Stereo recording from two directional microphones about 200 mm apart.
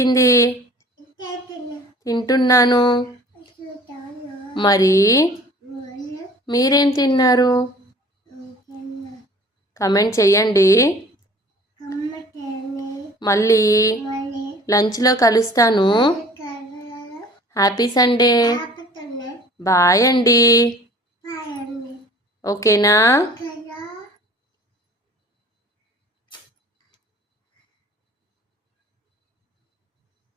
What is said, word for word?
ఏంది తింటున్నాను. మరి మీరేం తిన్నారు? కమెంట్ చెయ్యండి. మళ్ళీ లంచ్లో కలుస్తాను. Happy Sunday. బాయ్ అండి. ఓకేనా?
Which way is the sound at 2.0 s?
20° left (ahead or behind).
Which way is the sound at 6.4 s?
20° left (ahead or behind).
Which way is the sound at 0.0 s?
15° left (ahead or behind).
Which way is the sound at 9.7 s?
15° left (ahead or behind).